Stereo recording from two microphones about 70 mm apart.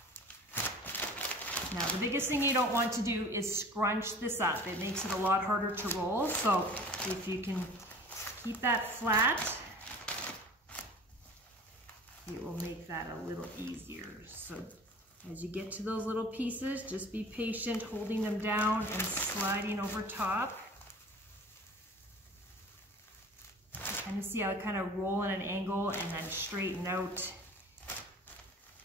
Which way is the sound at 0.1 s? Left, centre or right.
Left.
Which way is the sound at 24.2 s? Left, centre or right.
Right.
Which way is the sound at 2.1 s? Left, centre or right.
Right.